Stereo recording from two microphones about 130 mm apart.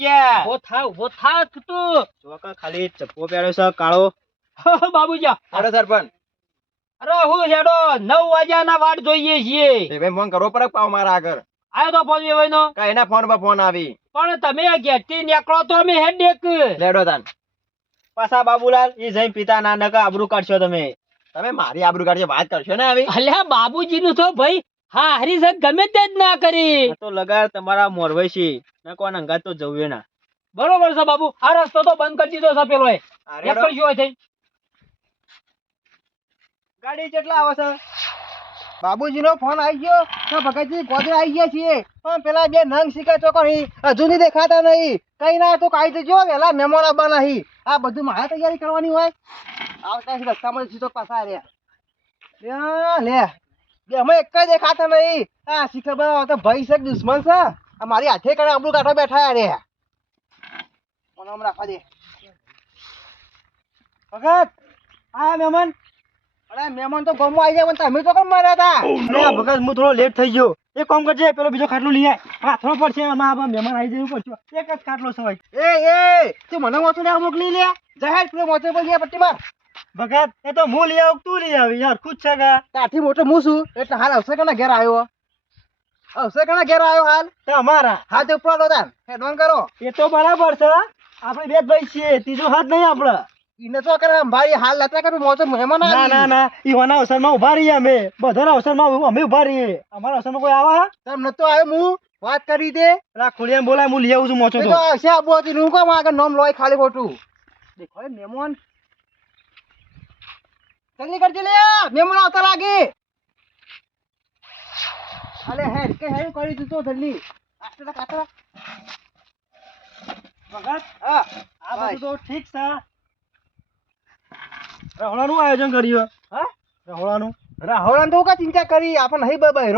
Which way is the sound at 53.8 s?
10° left (ahead or behind).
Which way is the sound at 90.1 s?
40° left (ahead or behind).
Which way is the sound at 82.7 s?
40° left (ahead or behind).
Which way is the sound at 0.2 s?
5° right (ahead or behind).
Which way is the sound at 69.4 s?
40° left (ahead or behind).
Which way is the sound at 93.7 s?
30° left (ahead or behind).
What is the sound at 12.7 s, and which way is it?
Speech, 90° left.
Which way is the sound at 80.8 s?
85° left.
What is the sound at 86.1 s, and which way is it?
Speech, 30° left (ahead or behind).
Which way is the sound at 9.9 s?
90° left.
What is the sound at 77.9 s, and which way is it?
Speech, 25° left (ahead or behind).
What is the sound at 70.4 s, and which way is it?
Speech, 35° left (ahead or behind).